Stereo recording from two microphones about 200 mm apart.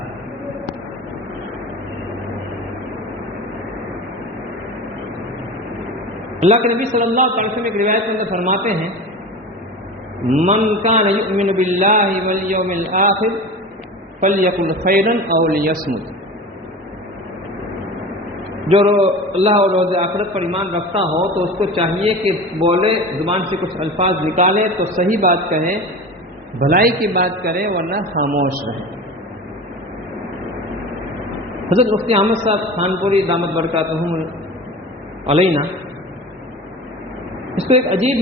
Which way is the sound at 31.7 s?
30° right (ahead or behind).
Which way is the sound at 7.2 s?
40° right (ahead or behind).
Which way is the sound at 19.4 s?
30° right (ahead or behind).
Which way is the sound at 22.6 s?
25° right (ahead or behind).